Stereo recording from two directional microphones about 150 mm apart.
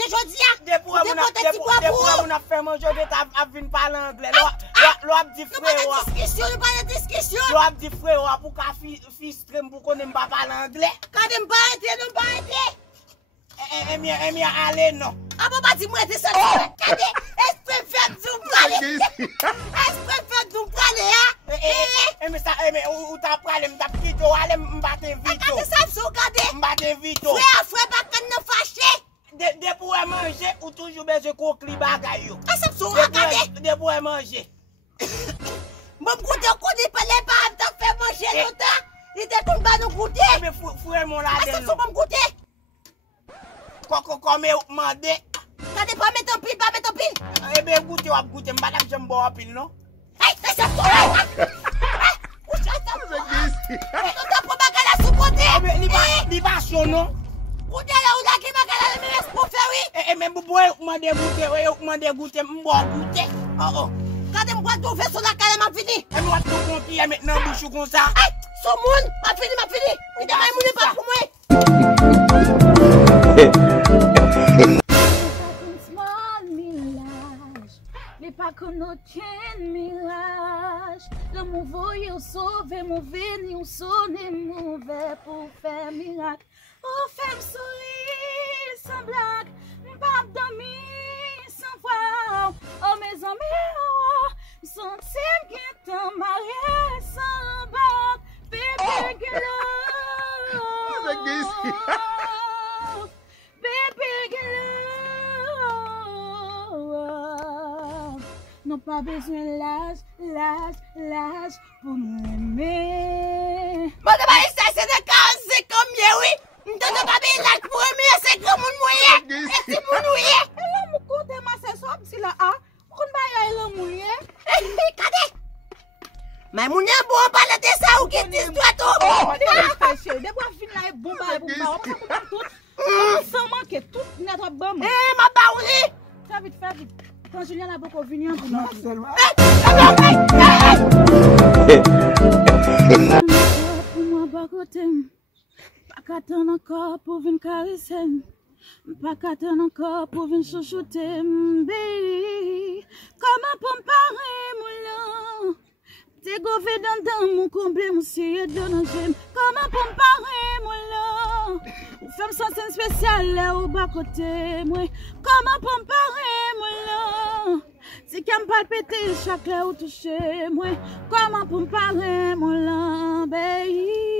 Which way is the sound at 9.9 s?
15° left (ahead or behind).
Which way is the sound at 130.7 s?
Centre (ahead or behind).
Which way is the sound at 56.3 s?
5° left (ahead or behind).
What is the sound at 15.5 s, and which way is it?
Speech, centre (ahead or behind).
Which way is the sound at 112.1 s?
Centre (ahead or behind).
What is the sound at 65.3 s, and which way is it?
Music, centre (ahead or behind).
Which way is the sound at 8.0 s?
15° left (ahead or behind).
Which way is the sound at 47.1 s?
25° left (ahead or behind).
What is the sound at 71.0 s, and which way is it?
Music, 5° right (ahead or behind).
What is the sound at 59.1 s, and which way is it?
Speech, centre (ahead or behind).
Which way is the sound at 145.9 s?
5° left (ahead or behind).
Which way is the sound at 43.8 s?
20° left (ahead or behind).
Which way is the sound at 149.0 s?
Centre (ahead or behind).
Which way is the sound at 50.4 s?
Centre (ahead or behind).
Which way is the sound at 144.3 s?
5° left (ahead or behind).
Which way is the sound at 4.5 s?
5° left (ahead or behind).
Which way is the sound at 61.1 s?
5° left (ahead or behind).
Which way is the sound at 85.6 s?
Centre (ahead or behind).